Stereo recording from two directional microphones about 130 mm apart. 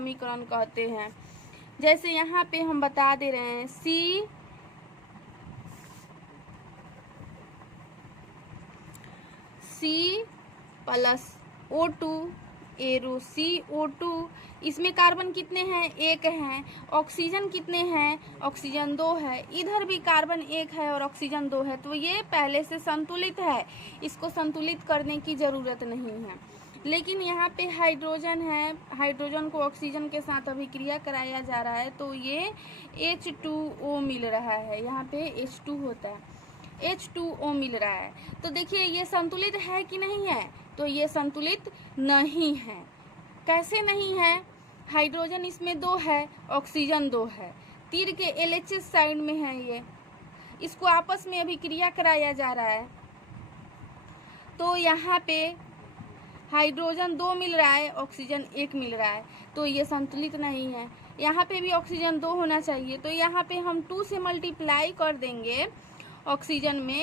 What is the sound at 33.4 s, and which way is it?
A woman's voice, 20° left (ahead or behind).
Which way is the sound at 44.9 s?
30° left (ahead or behind).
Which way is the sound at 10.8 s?
30° left (ahead or behind).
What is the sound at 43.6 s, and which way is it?
Speech, 40° left (ahead or behind).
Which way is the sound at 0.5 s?
45° left (ahead or behind).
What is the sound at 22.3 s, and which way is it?
A woman's voice, 15° left (ahead or behind).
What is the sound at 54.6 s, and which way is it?
A woman's voice, 25° left (ahead or behind).